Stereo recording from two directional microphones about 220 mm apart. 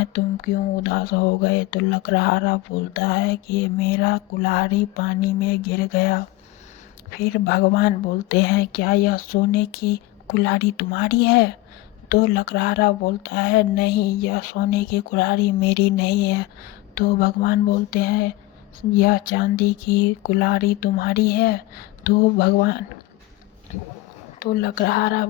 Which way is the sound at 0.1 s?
40° left (ahead or behind).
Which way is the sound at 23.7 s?
35° left (ahead or behind).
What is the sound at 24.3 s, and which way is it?
Speech, 40° left (ahead or behind).